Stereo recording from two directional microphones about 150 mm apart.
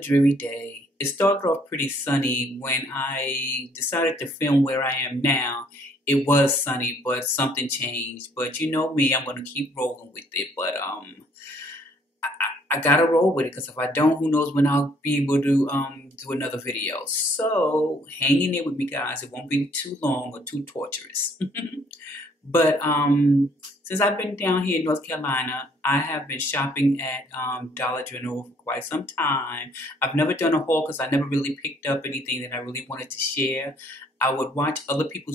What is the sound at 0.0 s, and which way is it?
Speech, 15° left (ahead or behind).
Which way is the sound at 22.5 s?
15° left (ahead or behind).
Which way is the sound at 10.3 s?
15° left (ahead or behind).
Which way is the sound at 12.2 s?
15° left (ahead or behind).